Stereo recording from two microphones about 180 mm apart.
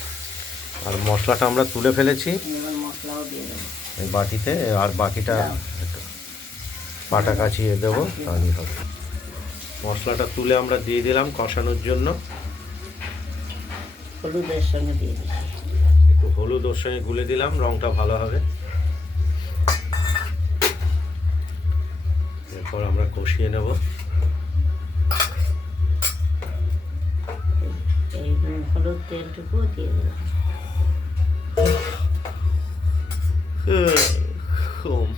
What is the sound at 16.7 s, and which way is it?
A man's voice, 30° left (ahead or behind).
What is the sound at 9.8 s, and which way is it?
Speech, 35° left (ahead or behind).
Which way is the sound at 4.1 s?
15° left (ahead or behind).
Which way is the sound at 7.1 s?
15° left (ahead or behind).